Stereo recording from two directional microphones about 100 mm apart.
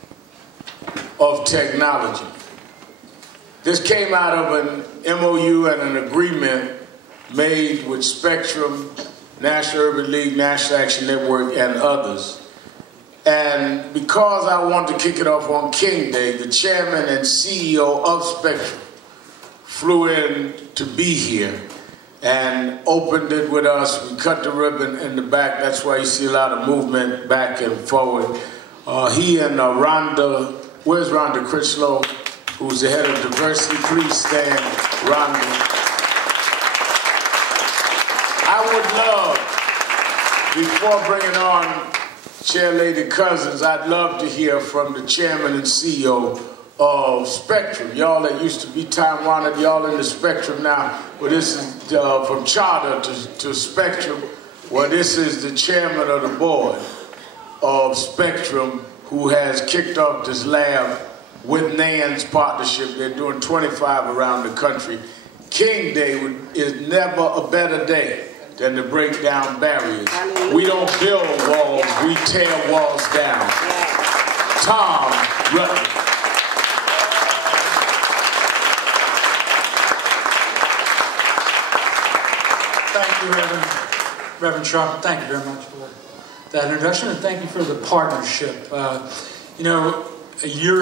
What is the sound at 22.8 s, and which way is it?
A man's voice, 45° right (ahead or behind).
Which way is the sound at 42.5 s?
45° right (ahead or behind).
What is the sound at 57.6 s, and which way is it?
A man's voice, 45° right (ahead or behind).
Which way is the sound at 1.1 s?
45° right (ahead or behind).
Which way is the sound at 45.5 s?
45° right (ahead or behind).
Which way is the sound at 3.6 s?
45° right (ahead or behind).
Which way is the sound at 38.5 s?
45° right (ahead or behind).